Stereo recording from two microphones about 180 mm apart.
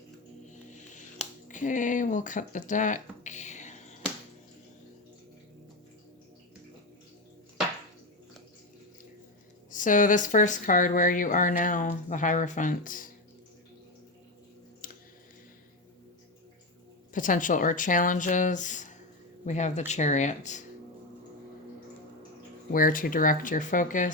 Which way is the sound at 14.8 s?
50° left (ahead or behind).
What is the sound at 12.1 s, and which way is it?
Speech, 45° left (ahead or behind).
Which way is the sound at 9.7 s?
45° left (ahead or behind).